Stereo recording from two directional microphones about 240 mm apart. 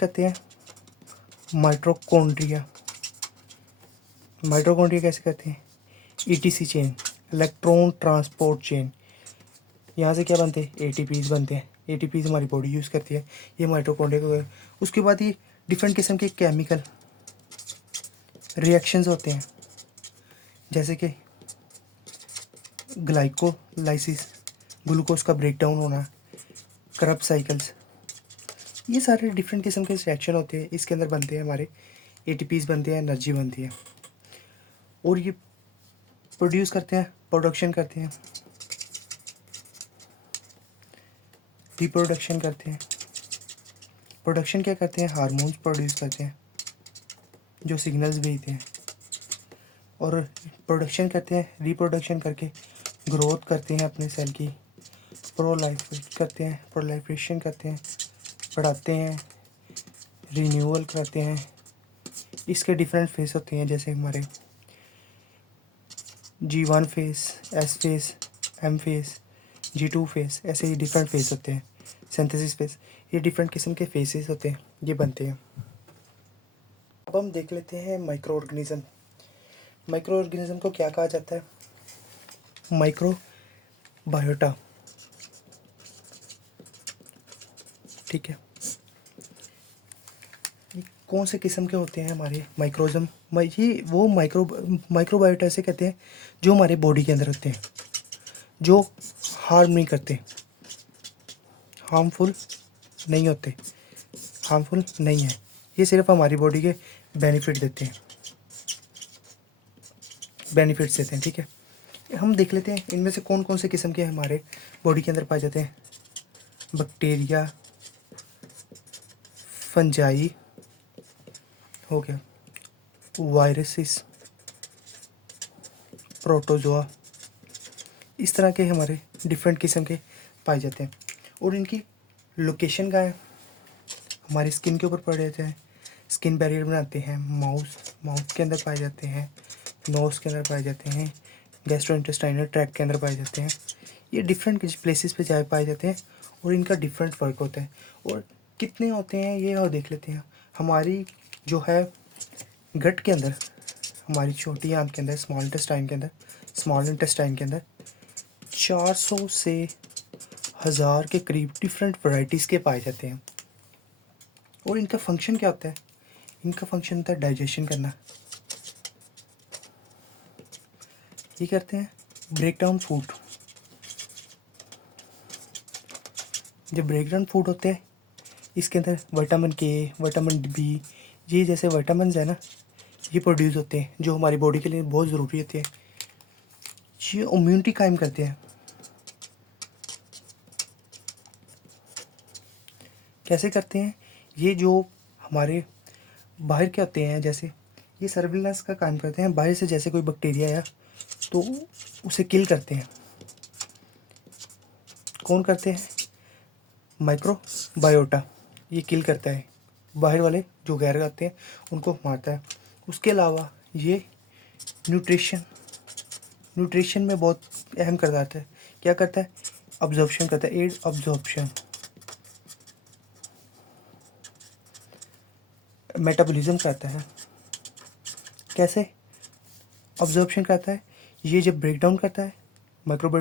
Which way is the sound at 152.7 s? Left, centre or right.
Left.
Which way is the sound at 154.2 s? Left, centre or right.
Left.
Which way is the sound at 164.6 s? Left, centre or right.
Left.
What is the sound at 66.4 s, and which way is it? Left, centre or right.
Speech, left.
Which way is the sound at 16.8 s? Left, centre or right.
Centre.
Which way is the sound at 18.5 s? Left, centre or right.
Left.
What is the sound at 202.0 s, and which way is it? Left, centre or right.
Speech, left.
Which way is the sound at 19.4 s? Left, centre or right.
Centre.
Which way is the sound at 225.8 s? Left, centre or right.
Left.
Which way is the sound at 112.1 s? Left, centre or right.
Left.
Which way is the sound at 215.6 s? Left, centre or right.
Centre.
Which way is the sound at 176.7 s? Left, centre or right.
Left.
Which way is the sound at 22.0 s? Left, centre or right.
Centre.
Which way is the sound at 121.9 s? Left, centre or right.
Left.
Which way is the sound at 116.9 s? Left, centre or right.
Left.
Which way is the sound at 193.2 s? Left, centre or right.
Left.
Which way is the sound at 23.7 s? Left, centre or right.
Left.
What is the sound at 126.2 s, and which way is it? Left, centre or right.
Speech, left.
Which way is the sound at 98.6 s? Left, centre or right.
Left.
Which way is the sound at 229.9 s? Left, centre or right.
Left.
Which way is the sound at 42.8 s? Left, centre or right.
Centre.